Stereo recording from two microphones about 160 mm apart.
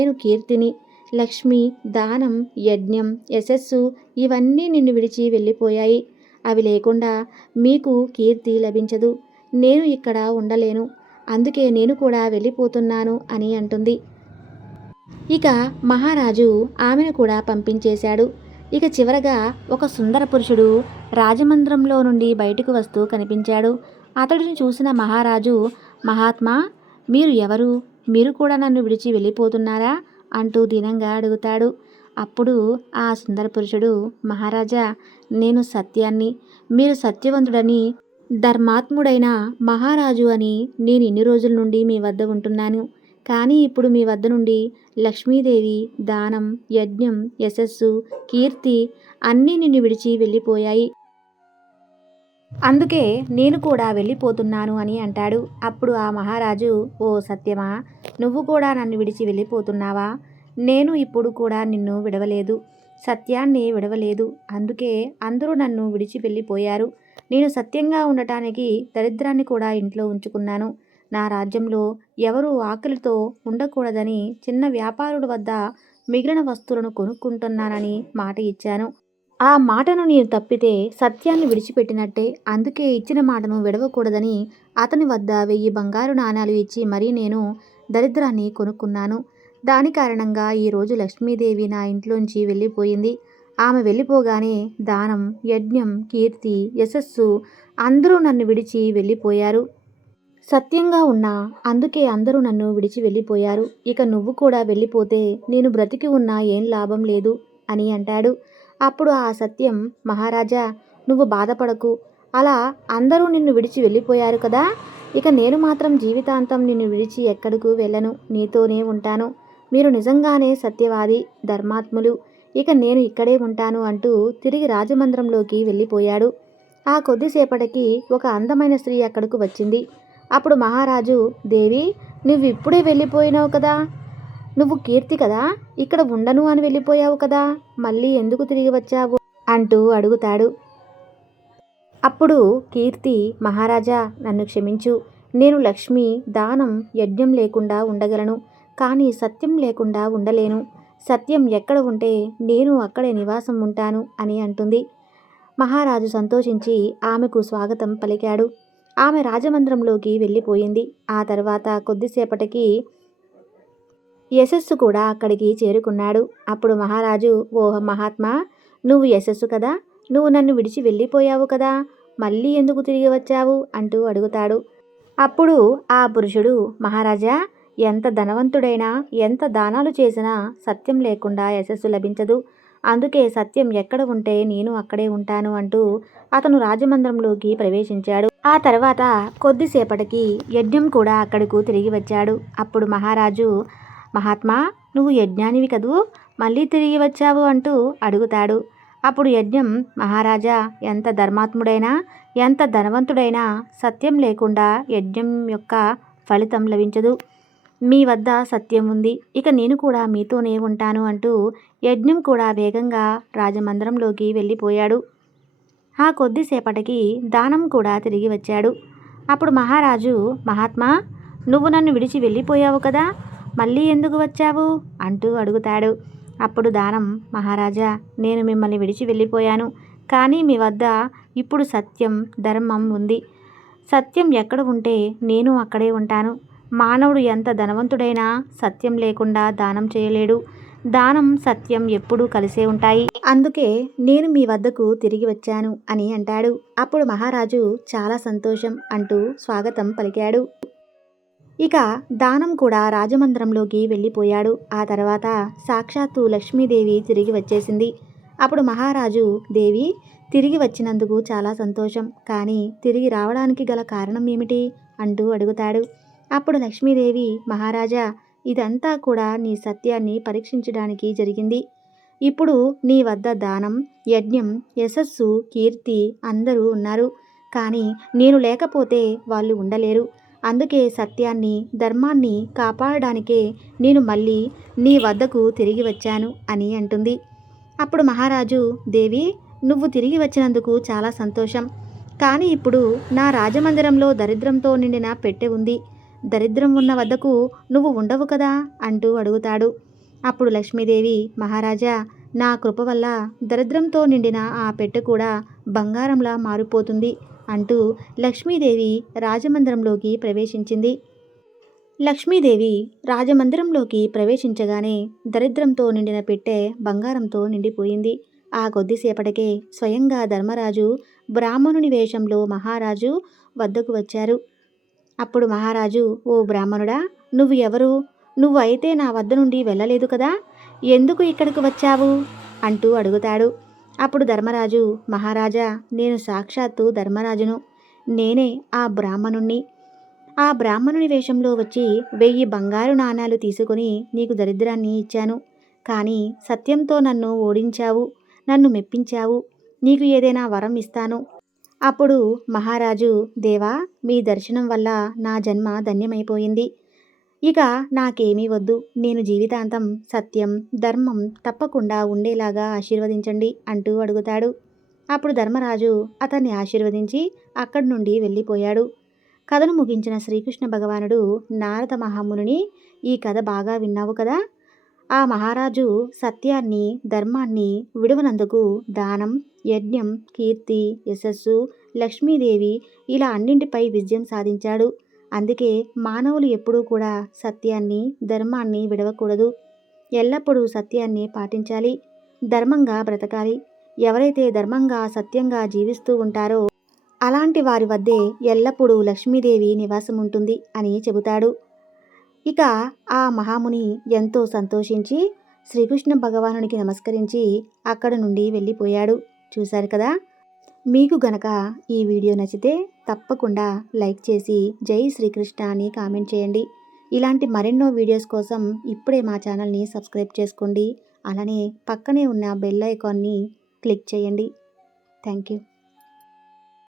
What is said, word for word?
నేను కీర్తిని, లక్ష్మి, దానం, యజ్ఞం, యశస్సు ఇవన్నీ నిన్ను విడిచి వెళ్ళిపోయాయి. అవి లేకుండా మీకు కీర్తి లభించదు. నేను ఇక్కడ ఉండలేను, అందుకే నేను కూడా వెళ్ళిపోతున్నాను అని అంటుంది. ఇక మహారాజు ఆమెను కూడా పంపించేశాడు. ఇక చివరగా ఒక సుందర పురుషుడు రాజమందిరంలో నుండి బయటకు వస్తూ కనిపించాడు. అతడిని చూసిన మహారాజు, మహాత్మా, మీరు ఎవరు? మీరు కూడా నన్ను విడిచి వెళ్ళిపోతున్నారా అంటూ దీనంగా అడుగుతాడు. అప్పుడు ఆ సుందర పురుషుడు, మహారాజా, నేను సత్యాన్ని, మీరు సత్యవంతుడని, ధర్మాత్ముడైన మహారాజు అని నేను ఇన్ని రోజుల నుండి మీ వద్ద ఉంటున్నాను. కానీ ఇప్పుడు మీ వద్ద నుండి లక్ష్మీదేవి, దానం, యజ్ఞం, యశస్సు, కీర్తి అన్నీ నిన్ను విడిచి వెళ్ళిపోయాయి. అందుకే నేను కూడా వెళ్ళిపోతున్నాను అని అంటాడు. అప్పుడు ఆ మహారాజు, ఓ సత్యమా, నువ్వు కూడా నన్ను విడిచి వెళ్ళిపోతున్నావా? నేను ఇప్పుడు కూడా నిన్ను విడవలేదు, సత్యాన్ని విడవలేదు. అందుకే అందరూ నన్ను విడిచి వెళ్ళిపోయారు. నేను సత్యంగా ఉండటానికి దరిద్రాన్ని కూడా ఇంట్లో ఉంచుకున్నాను. నా రాజ్యంలో ఎవరు ఆకలితో ఉండకూడదని చిన్న వ్యాపారుడి వద్ద మిగిలిన వస్తువులను కొనుక్కుంటున్నానని మాట ఇచ్చాను. ఆ మాటను నేను తప్పితే సత్యాన్ని విడిచిపెట్టినట్టే. అందుకే ఇచ్చిన మాటను విడవకూడదని అతని వద్ద వెయ్యి బంగారు నాణాలు ఇచ్చి మరీ నేను దరిద్రాన్ని కొనుక్కున్నాను. దాని కారణంగా ఈరోజు లక్ష్మీదేవి నా ఇంట్లోంచి వెళ్ళిపోయింది. ఆమె వెళ్ళిపోగానే దానం, యజ్ఞం, కీర్తి, యశస్సు అందరూ నన్ను విడిచి వెళ్ళిపోయారు. సత్యంగా ఉన్నా అందుకే అందరూ నన్ను విడిచి వెళ్ళిపోయారు. ఇక నువ్వు కూడా వెళ్ళిపోతే నేను బ్రతికి ఉన్నా ఏం లాభం లేదు అని అంటాడు. అప్పుడు ఆ సత్యం, మహారాజా, నువ్వు బాధపడకు. అలా అందరూ నిన్ను విడిచి వెళ్ళిపోయారు కదా, ఇక నేను మాత్రం జీవితాంతం నిన్ను విడిచి ఎక్కడికి వెళ్ళను, నీతోనే ఉంటాను. మీరు నిజంగానే సత్యవాది, ధర్మాత్ములు. ఇక నేను ఇక్కడే ఉంటాను అంటూ తిరిగి రాజమందిరంలోకి వెళ్ళిపోయాడు. ఆ కొద్దిసేపటికి ఒక అందమైన స్త్రీ అక్కడకు వచ్చింది. అప్పుడు మహారాజు, దేవి, నువ్వు ఇప్పుడే వెళ్ళిపోయినావు కదా, నువ్వు కీర్తి కదా, ఇక్కడ ఉండను అని వెళ్ళిపోయావు కదా, మళ్ళీ ఎందుకు తిరిగి వచ్చావు అంటూ అడుగుతాడు. అప్పుడు కీర్తి, మహారాజా, నన్ను క్షమించు. నేను లక్ష్మి, దానం, యజ్ఞం లేకుండా ఉండగలను, కానీ సత్యం లేకుండా ఉండలేను. సత్యం ఎక్కడ ఉంటే నేను అక్కడే నివాసం ఉంటాను అని అంటుంది. మహారాజు సంతోషించి ఆమెకు స్వాగతం పలికాడు. ఆమె రాజమందిరంలోకి వెళ్ళిపోయింది. ఆ తర్వాత కొద్దిసేపటికి యశస్సు కూడా అక్కడికి చేరుకున్నాడు. అప్పుడు మహారాజు, ఓ మహాత్మా, నువ్వు యశస్సు కదా, నువ్వు నన్ను విడిచి వెళ్ళిపోయావు కదా, మళ్ళీ ఎందుకు తిరిగి వచ్చావు అంటూ అడుగుతాడు. అప్పుడు ఆ పురుషుడు, మహారాజా, ఎంత ధనవంతుడైనా ఎంత దానాలు చేసినా సత్యం లేకుండా యశస్సు లభించదు. అందుకే సత్యం ఎక్కడ ఉంటే నేను అక్కడే ఉంటాను అంటూ అతను రాజమందిరంలోకి ప్రవేశించాడు. ఆ తర్వాత కొద్దిసేపటికి యజ్ఞం కూడా అక్కడకు తిరిగి వచ్చాడు. అప్పుడు మహారాజు, మహాత్మా, నువ్వు యజ్ఞానివి కదూ, మళ్ళీ తిరిగి వచ్చావు అంటూ అడుగుతాడు. అప్పుడు యజ్ఞం, మహారాజా, ఎంత ధర్మాత్ముడైనా ఎంత ధనవంతుడైనా సత్యం లేకుండా యజ్ఞం యొక్క ఫలితం లభించదు. మీ వద్ద సత్యం ఉంది, ఇక నేను కూడా మీతోనే ఉంటాను అంటూ యజ్ఞం కూడా వేగంగా రాజమందిరంలోకి వెళ్ళిపోయాడు. ఆ కొద్దిసేపటికి దానం కూడా తిరిగి వచ్చాడు. అప్పుడు మహారాజు, మహాత్మా, నువ్వు నన్ను విడిచి వెళ్ళిపోయావు కదా, మళ్ళీ ఎందుకు వచ్చావు అంటూ అడుగుతాడు. అప్పుడు దానం, మహారాజా, నేను మిమ్మల్ని విడిచి వెళ్ళిపోయాను, కానీ మీ వద్ద ఇప్పుడు సత్యం, ధర్మం ఉంది. సత్యం ఎక్కడ ఉంటే నేను అక్కడే ఉంటాను. మానవుడు ఎంత ధనవంతుడైనా సత్యం లేకుండా దానం చేయలేడు. దానం, సత్యం ఎప్పుడూ కలిసే ఉంటాయి. అందుకే నేను మీ వద్దకు తిరిగి వచ్చాను అని అంటాడు. అప్పుడు మహారాజు చాలా సంతోషం అంటూ స్వాగతం పలికాడు. ఇక దానం కూడా రాజమందిరంలోకి వెళ్ళిపోయాడు. ఆ తర్వాత సాక్షాత్తు లక్ష్మీదేవి తిరిగి వచ్చేసింది. అప్పుడు మహారాజు, దేవి, తిరిగి వచ్చినందుకు చాలా సంతోషం, కానీ తిరిగి రావడానికి గల కారణం ఏమిటి అంటూ అడుగుతాడు. అప్పుడు లక్ష్మీదేవి, మహారాజా, ఇదంతా కూడా నీ సత్యాన్ని పరీక్షించడానికి జరిగింది. ఇప్పుడు నీ వద్ద దానం, యజ్ఞం, యశస్సు, కీర్తి అందరూ ఉన్నారు, కానీ నేను లేకపోతే వాళ్ళు ఉండలేరు. అందుకే సత్యాన్ని, ధర్మాన్ని కాపాడడానికే నేను మళ్ళీ నీ వద్దకు తిరిగి వచ్చాను అని అంటుంది. అప్పుడు మహారాజు, దేవి, నువ్వు తిరిగి వచ్చినందుకు చాలా సంతోషం, కానీ ఇప్పుడు నా రాజమందిరంలో దరిద్రంతో నిండిన పెట్టె ఉంది. దరిద్రం ఉన్న వద్దకు నువ్వు ఉండవు కదా అంటూ అడుగుతాడు. అప్పుడు లక్ష్మీదేవి, మహారాజా, నా కృప వల్ల దరిద్రంతో నిండిన ఆ పెట్టె కూడా బంగారంలా మారిపోతుంది అంటూ లక్ష్మీదేవి రాజమందిరంలోకి ప్రవేశించింది. లక్ష్మీదేవి రాజమందిరంలోకి ప్రవేశించగానే దరిద్రంతో నిండిన పెట్టె బంగారంతో నిండిపోయింది. ఆ కొద్దిసేపటికే స్వయంగా ధర్మరాజు బ్రాహ్మణుని వేషంలో మహారాజు వద్దకు వచ్చారు. అప్పుడు మహారాజు, ఓ బ్రాహ్మణుడా, నువ్వు ఎవరు? నువ్వు అయితే నా వద్ద నుండి వెళ్ళలేదు కదా, ఎందుకు ఇక్కడికి వచ్చావు అంటూ అడుగుతాడు. అప్పుడు ధర్మరాజు, మహారాజా, నేను సాక్షాత్తు ధర్మరాజును, నేనే ఆ బ్రాహ్మణుణ్ణి. ఆ బ్రాహ్మణుని వేషంలో వచ్చి వెయ్యి బంగారు నాణాలు తీసుకుని నీకు దరిద్రాన్ని ఇచ్చాను, కానీ సత్యంతో నన్ను ఓడించావు, నన్ను మెప్పించావు. నీకు ఏదైనా వరం ఇస్తాను. అప్పుడు మహారాజు, దేవా, మీ దర్శనం వల్ల నా జన్మ ధన్యమైపోయింది. ఇక నాకేమీ వద్దు. నేను జీవితాంతం సత్యం, ధర్మం తప్పకుండా ఉండేలాగా ఆశీర్వదించండి అంటూ అడుగుతాడు. అప్పుడు ధర్మరాజు అతన్ని ఆశీర్వదించి అక్కడి నుండి వెళ్ళిపోయాడు. కథను ముగించిన శ్రీకృష్ణ భగవానుడు నారద మహామునిని, ఈ కథ బాగా విన్నావు కదా, ఆ మహారాజు సత్యాన్ని, ధర్మాన్ని విడువనందుకు దానం, యజ్ఞం, కీర్తి, యశస్సు, లక్ష్మీదేవి ఇలా అన్నింటిపై విజయం సాధించాడు. అందుకే మానవులు ఎప్పుడూ కూడా సత్యాన్ని, ధర్మాన్ని విడవకూడదు. ఎల్లప్పుడూ సత్యాన్ని పాటించాలి, ధర్మంగా బ్రతకాలి. ఎవరైతే ధర్మంగా, సత్యంగా జీవిస్తూ ఉంటారో అలాంటి వారి వద్దే ఎల్లప్పుడూ లక్ష్మీదేవి నివాసం ఉంటుంది అని చెబుతాడు. ఇక ఆ మహాముని ఎంతో సంతోషించి శ్రీకృష్ణ భగవానునికి నమస్కరించి అక్కడ నుండి వెళ్ళిపోయాడు. చూశారు కదా. మీకు గనక ఈ వీడియో నచ్చితే తప్పకుండా లైక్ చేసి జై శ్రీకృష్ణ అని కామెంట్ చేయండి. ఇలాంటి మరెన్నో వీడియోస్ కోసం ఇప్పుడే మా ఛానల్ని సబ్స్క్రైబ్ చేసుకోండి. అలానే పక్కనే ఉన్న బెల్ ఐకాన్ని క్లిక్ చేయండి. Thank you.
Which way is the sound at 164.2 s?
15° right (ahead or behind).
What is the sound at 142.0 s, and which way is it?
Speech, 15° right (ahead or behind).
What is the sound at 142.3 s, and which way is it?
A woman's voice, 15° right (ahead or behind).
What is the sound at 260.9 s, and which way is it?
Speech, 10° right (ahead or behind).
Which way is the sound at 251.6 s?
15° right (ahead or behind).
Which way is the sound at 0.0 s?
25° right (ahead or behind).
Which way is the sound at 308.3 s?
10° right (ahead or behind).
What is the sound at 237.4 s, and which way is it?
A woman's voice, 10° right (ahead or behind).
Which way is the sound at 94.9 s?
20° right (ahead or behind).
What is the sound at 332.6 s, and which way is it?
A woman's voice, 10° right (ahead or behind).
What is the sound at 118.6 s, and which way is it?
A woman's voice, 20° right (ahead or behind).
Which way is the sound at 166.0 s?
15° right (ahead or behind).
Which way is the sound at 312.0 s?
5° right (ahead or behind).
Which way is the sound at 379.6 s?
10° right (ahead or behind).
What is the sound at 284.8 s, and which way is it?
A woman's voice, 15° right (ahead or behind).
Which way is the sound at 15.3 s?
25° right (ahead or behind).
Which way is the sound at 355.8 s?
10° right (ahead or behind).